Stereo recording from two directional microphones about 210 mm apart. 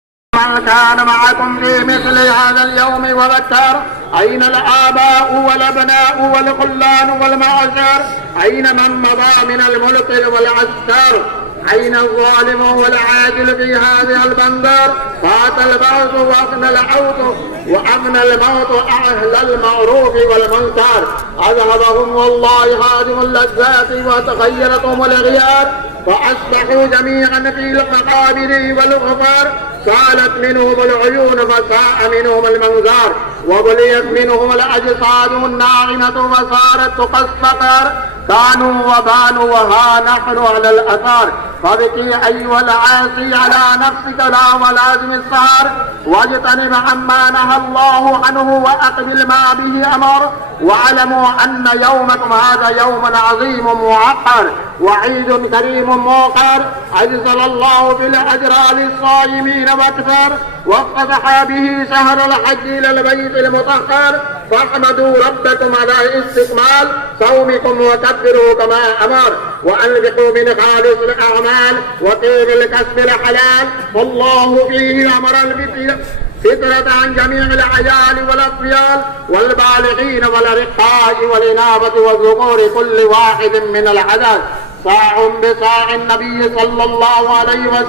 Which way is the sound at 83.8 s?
40° left (ahead or behind).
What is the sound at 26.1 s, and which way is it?
A man's voice, 40° left (ahead or behind).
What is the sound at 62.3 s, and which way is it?
A man's voice, 30° left (ahead or behind).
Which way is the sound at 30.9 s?
55° left (ahead or behind).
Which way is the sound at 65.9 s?
50° left (ahead or behind).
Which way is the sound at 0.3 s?
10° left (ahead or behind).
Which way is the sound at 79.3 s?
45° left (ahead or behind).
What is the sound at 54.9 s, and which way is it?
A man's voice, 15° right (ahead or behind).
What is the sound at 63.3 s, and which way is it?
A man's voice, 50° left (ahead or behind).